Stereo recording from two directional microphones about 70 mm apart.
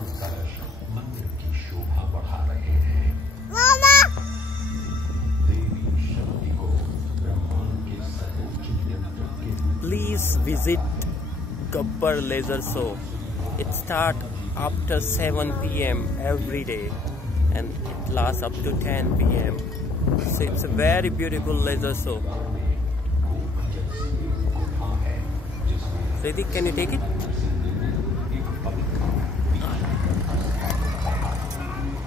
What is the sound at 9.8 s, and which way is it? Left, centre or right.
Music, left.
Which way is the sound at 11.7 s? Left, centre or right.
Left.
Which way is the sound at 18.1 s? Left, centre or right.
Left.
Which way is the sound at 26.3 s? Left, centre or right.
Left.